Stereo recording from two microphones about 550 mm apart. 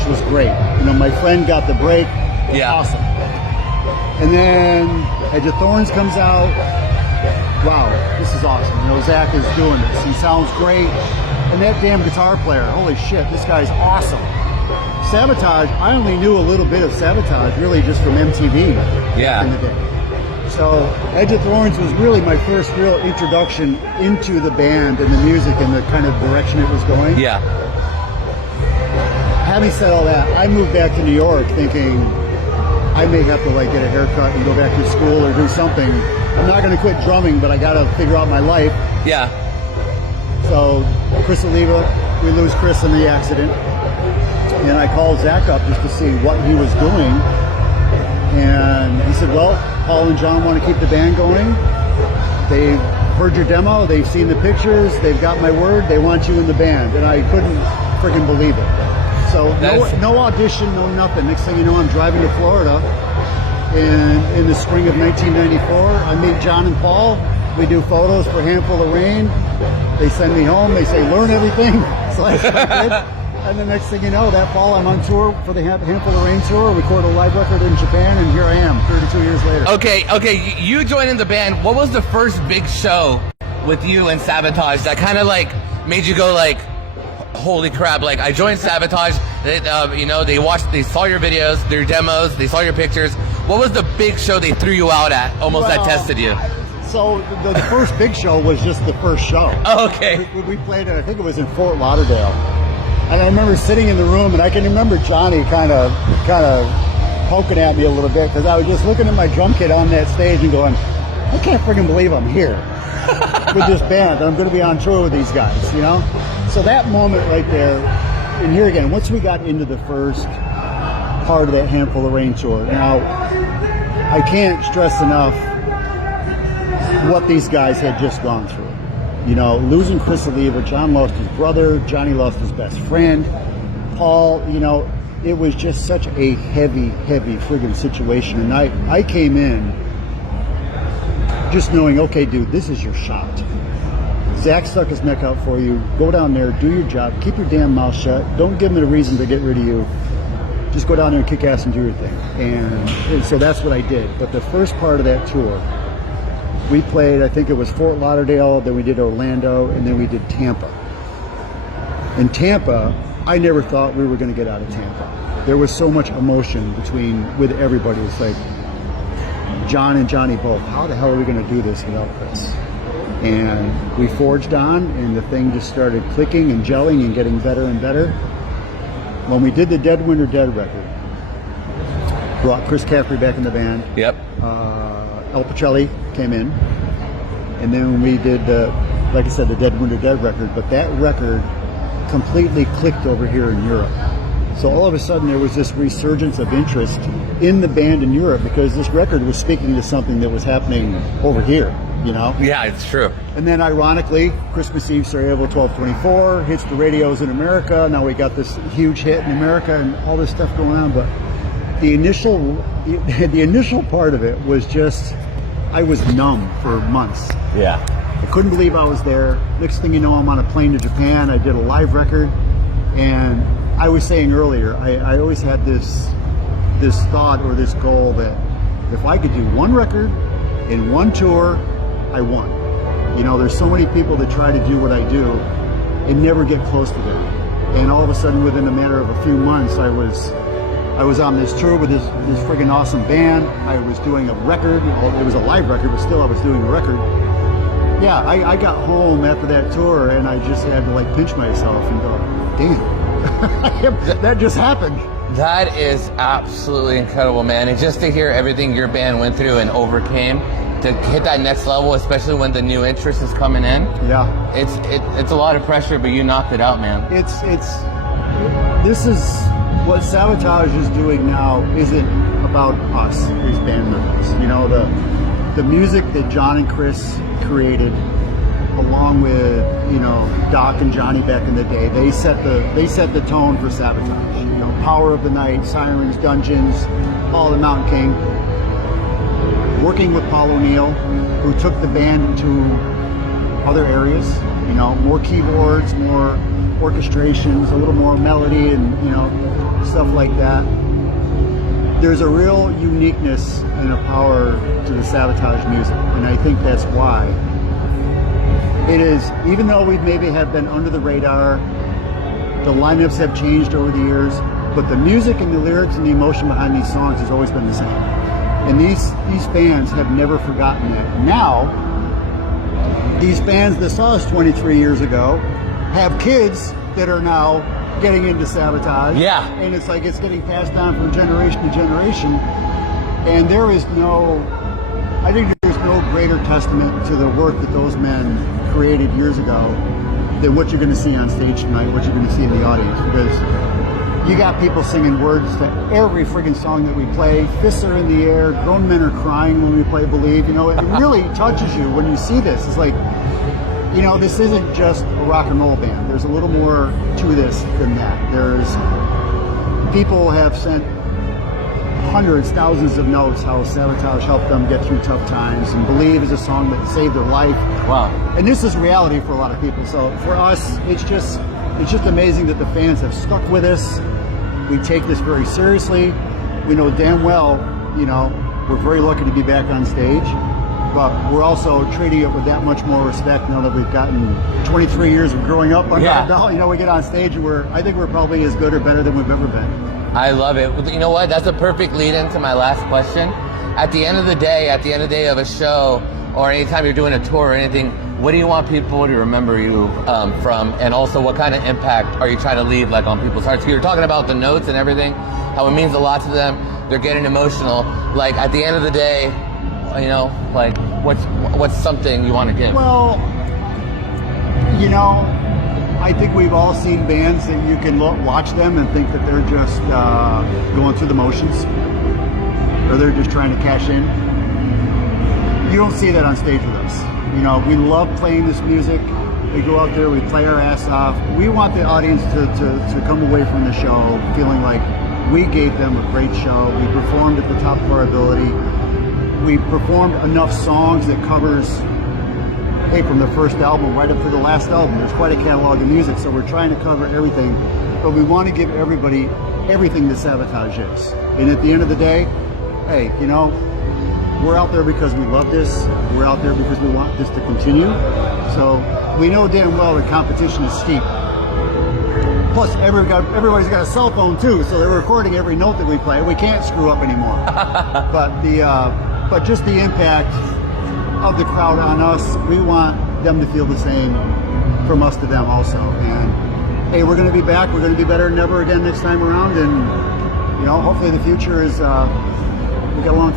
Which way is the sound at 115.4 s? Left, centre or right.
Centre.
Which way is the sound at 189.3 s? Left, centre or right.
Centre.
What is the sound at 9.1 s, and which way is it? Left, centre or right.
Speech, left.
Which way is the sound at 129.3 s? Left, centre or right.
Centre.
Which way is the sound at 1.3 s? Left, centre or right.
Centre.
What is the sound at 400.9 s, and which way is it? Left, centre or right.
Speech, right.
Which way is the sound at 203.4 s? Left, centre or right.
Left.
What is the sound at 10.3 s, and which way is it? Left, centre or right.
Speech, left.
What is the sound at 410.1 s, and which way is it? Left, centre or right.
Speech, right.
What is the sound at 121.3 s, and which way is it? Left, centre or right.
Speech, centre.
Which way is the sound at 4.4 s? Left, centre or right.
Centre.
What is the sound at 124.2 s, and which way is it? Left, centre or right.
Speech, centre.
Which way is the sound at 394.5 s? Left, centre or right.
Right.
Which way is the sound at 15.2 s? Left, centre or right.
Left.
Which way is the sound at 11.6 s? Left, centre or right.
Left.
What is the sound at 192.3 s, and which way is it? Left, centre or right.
Speech, centre.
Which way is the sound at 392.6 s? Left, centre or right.
Right.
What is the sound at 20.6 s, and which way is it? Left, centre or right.
Speech, centre.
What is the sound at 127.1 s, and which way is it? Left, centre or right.
Speech, centre.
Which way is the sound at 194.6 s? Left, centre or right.
Centre.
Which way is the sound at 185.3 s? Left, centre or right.
Centre.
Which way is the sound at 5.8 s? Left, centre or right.
Centre.